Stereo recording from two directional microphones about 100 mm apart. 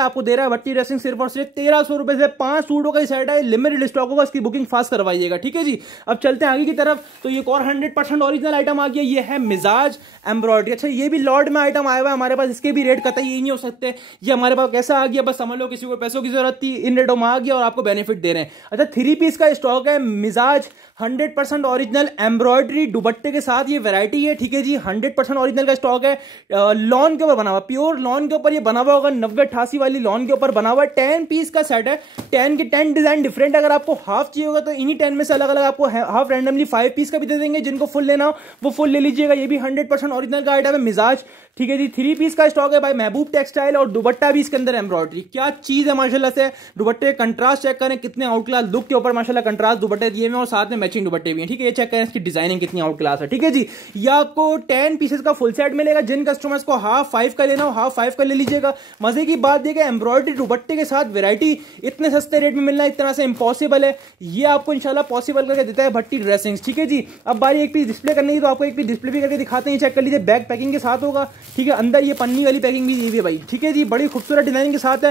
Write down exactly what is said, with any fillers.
आपको दे रहा है भट्टी ड्रेसिंग सिर्फ और सिर्फ तेरह सौ रुपए से। पांच सूटों का सेट है, लिमिटेड स्टॉक होगा, इसकी बुकिंग फास्ट करवाइएगा, ठीक है जी। अब चलते हैं आगे की तरफ। तो ये और हंड्रेड परसेंट ओरिजिनल आइटम आ गया, ये है मिजाज एम्ब्रॉयडरी। अच्छा ये भी लॉर्ड में आइटम आया हुआ है हमारे पास, इसके भी रेट कतई यही नहीं हो सकते। ये हमारे पास कैसा आ गया, बस समझ लो किसी को पैसों की जरूरत थी, इन रेटों में आ गया और आपको बेनिफिट दे रहे हैं। अच्छा थ्री पीस का स्टॉक है, मिजाज हंड्रेड परसेंट ओरिजिनल एम्ब्रॉयडरी दुपट्टे के साथ ये वैरायटी है, ठीक है जी। हंड्रेड परसेंट ओरिजिनल का स्टॉक है, लॉन के ऊपर बना हुआ, प्योर लॉन के ऊपर ये बना हुआ होगा, नब्बे अठासी वाली लॉन के ऊपर बना हुआ है। टेन पीस का सेट है, टेन के टेन डिजाइन डिफरेंट। अगर आपको हाफ चाहिए होगा तो इन्हीं टेन में से अलग अलग आपको हाफ रैंडमली फाइव पीस का भी दे देंगे। जिनको फुल लेना हो वो फुल ले लीजिएगा। ये भी हंड्रेड परसेंट ओरिजिनल का आइटम है मिजाज, ठीक है जी। थ्री पीस का स्टॉक है भाई महबूब टेक्सटाइल और दुपट्टा भी इसके अंदर एम्ब्रॉयडरी। क्या चीज है माशाल्लाह से। दुपट्टे कंट्रास्ट चेक करें कितने आउट क्लास लुक के ऊपर माशाल्लाह कंट्रास्ट दुपट्टे दिए हुए और साथ में मैचिंग दुपट्टे भी हैं, ठीक है। ये चेक करें इसकी डिजाइनिंग कितनी आउट क्लास है, ठीक है जी। ये आपको टेन पीसेस का फुल सेट मिलेगा। जिन कस्टमर्स को हाफ फाइव का लेना हो हाफ फाइव का ले लीजिएगा। मजे की बात देखिए एम्ब्रॉयडरी दुपट्टे के साथ वैरायटी इतने सस्ते रेट में मिलना इतना से इम्पॉसिबल है। ये आपको इंशाल्लाह पॉसिबल करके देता है भट्टी ड्रेसिंग्स, ठीक है जी। अब बारी एक पीस डिस्प्ले करनी है तो आपको एक पीस डिस्प्ले भी करके दिखाते हैं। चेक कर लीजिए, बैक पैकिंग के साथ होगा, ठीक है। अंदर ये पन्नी वाली पैकिंग भी दी हुई है भाई, ठीक है जी। बड़ी खूबसूरत डिजाइनिंग के साथ है।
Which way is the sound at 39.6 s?
30° right (ahead or behind).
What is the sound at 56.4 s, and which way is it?
Speech, 35° right (ahead or behind).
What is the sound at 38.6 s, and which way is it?
Speech, 5° right (ahead or behind).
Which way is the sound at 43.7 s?
20° right (ahead or behind).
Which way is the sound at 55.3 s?
20° right (ahead or behind).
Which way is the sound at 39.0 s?
15° right (ahead or behind).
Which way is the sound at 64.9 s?
40° right (ahead or behind).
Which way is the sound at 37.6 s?
35° right (ahead or behind).